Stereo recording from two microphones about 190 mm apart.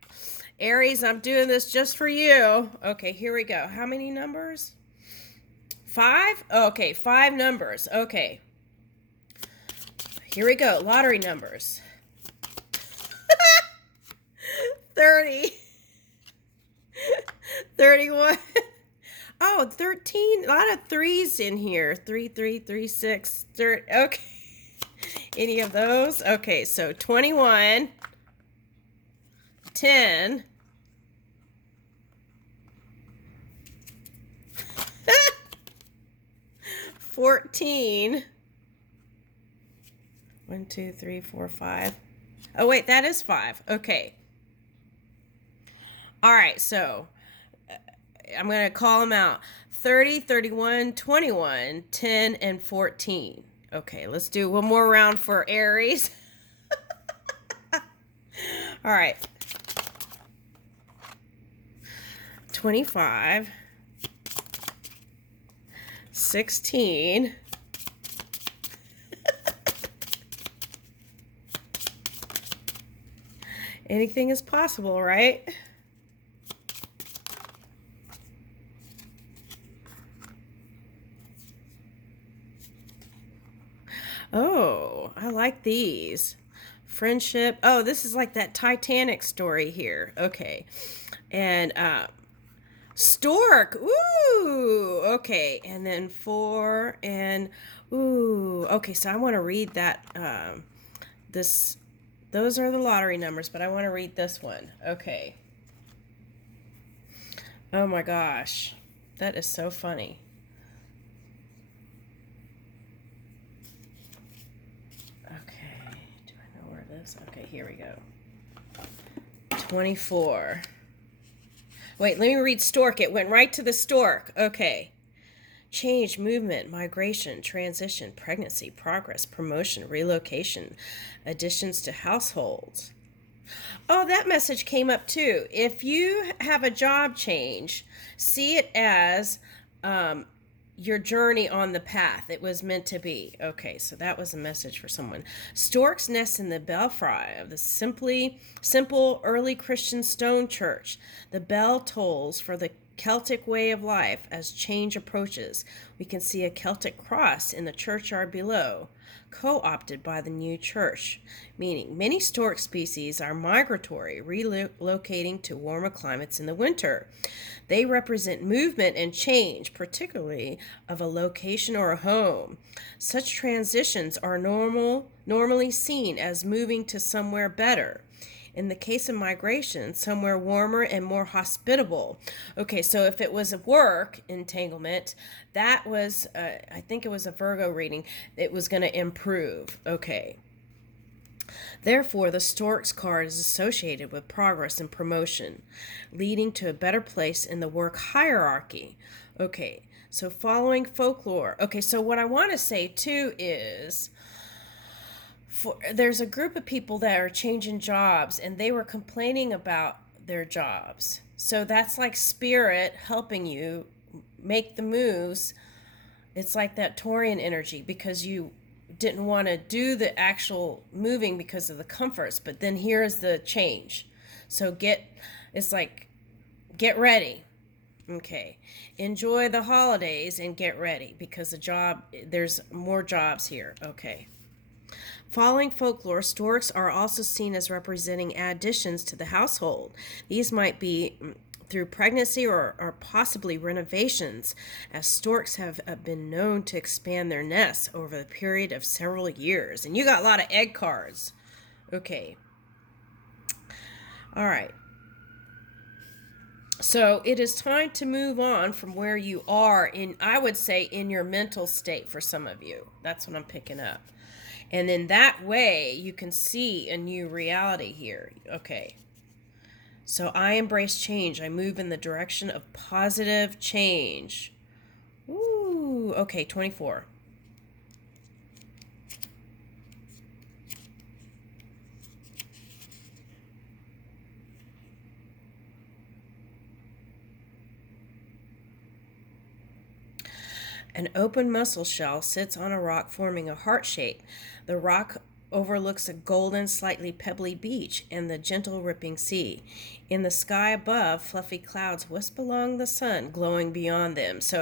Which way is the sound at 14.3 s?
55° left (ahead or behind).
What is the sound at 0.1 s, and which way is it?
Speech, 55° left (ahead or behind).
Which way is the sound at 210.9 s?
55° left (ahead or behind).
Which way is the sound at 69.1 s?
55° left (ahead or behind).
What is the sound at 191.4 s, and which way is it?
Speech, 55° left (ahead or behind).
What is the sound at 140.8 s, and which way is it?
Speech, 55° left (ahead or behind).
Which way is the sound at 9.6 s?
30° left (ahead or behind).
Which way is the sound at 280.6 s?
50° left (ahead or behind).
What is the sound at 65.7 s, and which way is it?
Speech, 55° left (ahead or behind).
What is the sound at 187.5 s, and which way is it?
Speech, 55° left (ahead or behind).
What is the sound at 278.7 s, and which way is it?
Scissors, 50° left (ahead or behind).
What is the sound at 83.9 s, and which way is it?
A woman's voice, 50° left (ahead or behind).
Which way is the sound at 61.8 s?
50° left (ahead or behind).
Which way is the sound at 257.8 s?
55° left (ahead or behind).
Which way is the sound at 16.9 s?
55° left (ahead or behind).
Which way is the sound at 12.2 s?
30° left (ahead or behind).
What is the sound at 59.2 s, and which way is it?
Crumpling, 35° left (ahead or behind).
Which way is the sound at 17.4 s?
55° left (ahead or behind).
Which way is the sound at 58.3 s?
55° left (ahead or behind).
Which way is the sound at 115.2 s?
55° left (ahead or behind).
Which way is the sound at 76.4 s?
30° left (ahead or behind).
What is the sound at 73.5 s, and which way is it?
Speech, 55° left (ahead or behind).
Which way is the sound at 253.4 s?
55° left (ahead or behind).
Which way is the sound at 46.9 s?
50° left (ahead or behind).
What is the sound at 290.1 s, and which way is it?
Speech, 55° left (ahead or behind).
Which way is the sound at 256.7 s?
55° left (ahead or behind).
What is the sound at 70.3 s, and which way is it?
Shuffling cards, 35° left (ahead or behind).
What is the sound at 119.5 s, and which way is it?
Speech, 55° left (ahead or behind).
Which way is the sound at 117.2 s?
55° left (ahead or behind).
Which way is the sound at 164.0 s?
55° left (ahead or behind).